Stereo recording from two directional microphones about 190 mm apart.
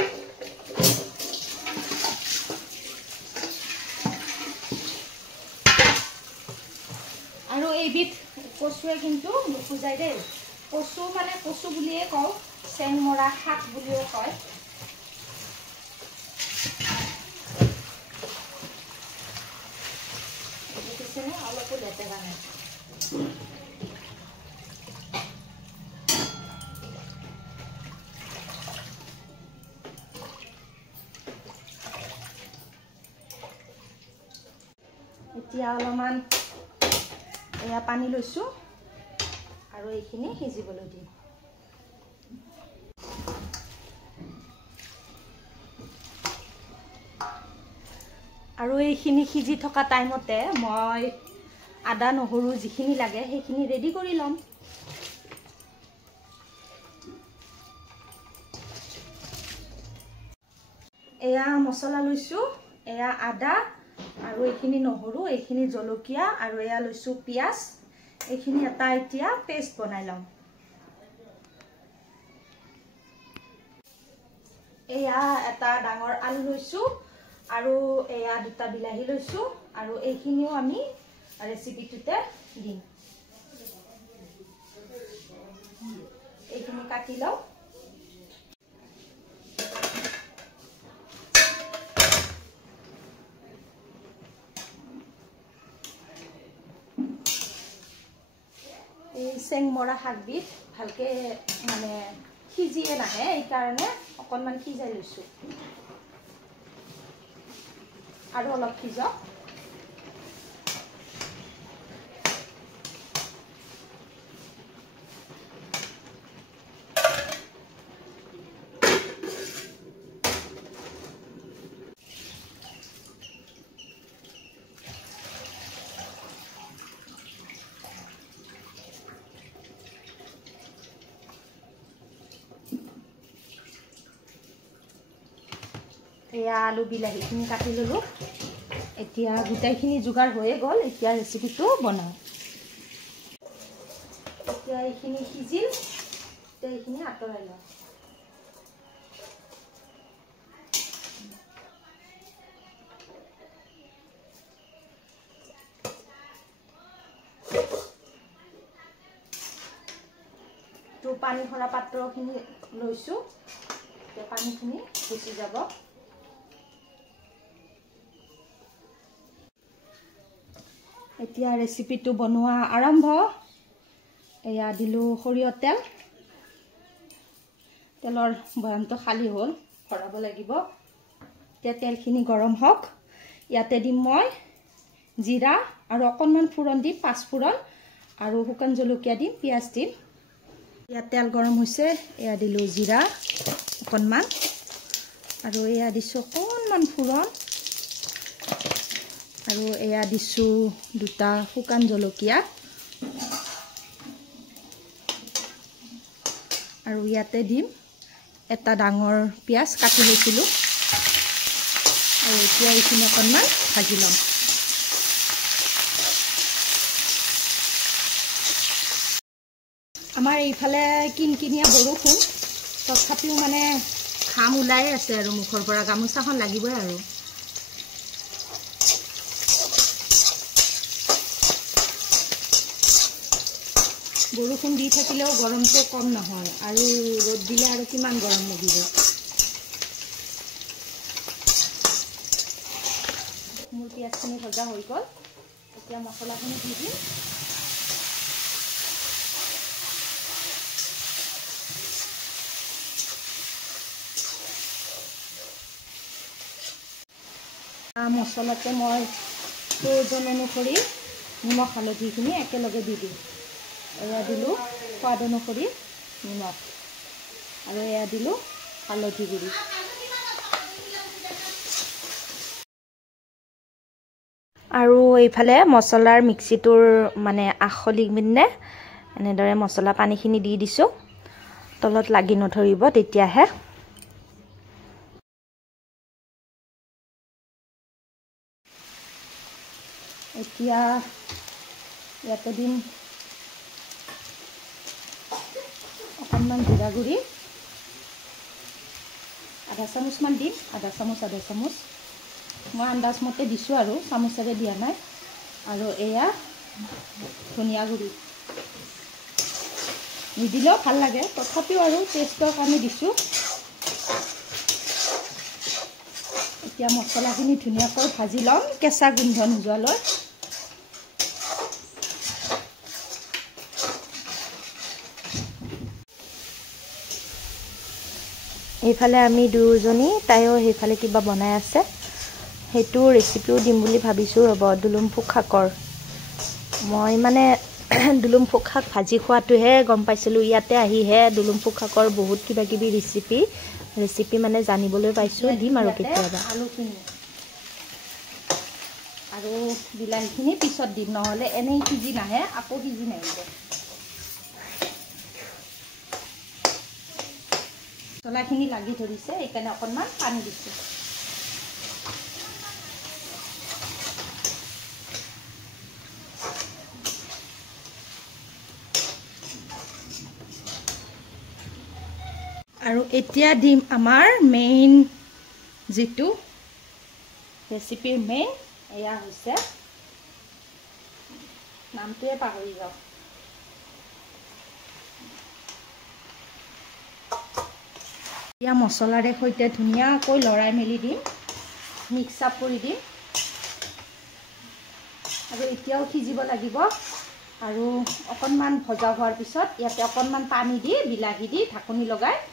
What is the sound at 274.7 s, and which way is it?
Speech, 5° left (ahead or behind).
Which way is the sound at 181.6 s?
45° left (ahead or behind).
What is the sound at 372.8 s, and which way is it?
A woman's voice, 60° left (ahead or behind).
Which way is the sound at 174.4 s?
35° left (ahead or behind).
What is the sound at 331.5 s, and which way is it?
Speech, 5° left (ahead or behind).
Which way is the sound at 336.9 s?
5° left (ahead or behind).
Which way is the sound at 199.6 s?
50° left (ahead or behind).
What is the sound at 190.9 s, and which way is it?
Speech, 60° left (ahead or behind).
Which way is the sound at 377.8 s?
30° left (ahead or behind).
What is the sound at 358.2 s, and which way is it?
Speech, 65° left (ahead or behind).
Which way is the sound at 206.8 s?
55° left (ahead or behind).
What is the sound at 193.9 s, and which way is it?
Speech, 70° left (ahead or behind).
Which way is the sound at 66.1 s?
5° left (ahead or behind).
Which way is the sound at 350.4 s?
15° left (ahead or behind).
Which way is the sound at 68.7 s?
5° left (ahead or behind).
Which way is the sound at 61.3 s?
5° left (ahead or behind).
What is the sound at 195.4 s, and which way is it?
Speech, 55° left (ahead or behind).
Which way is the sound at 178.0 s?
35° left (ahead or behind).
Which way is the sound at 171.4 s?
40° left (ahead or behind).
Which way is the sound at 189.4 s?
40° left (ahead or behind).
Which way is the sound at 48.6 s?
Centre (ahead or behind).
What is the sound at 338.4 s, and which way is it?
Speech, 5° right (ahead or behind).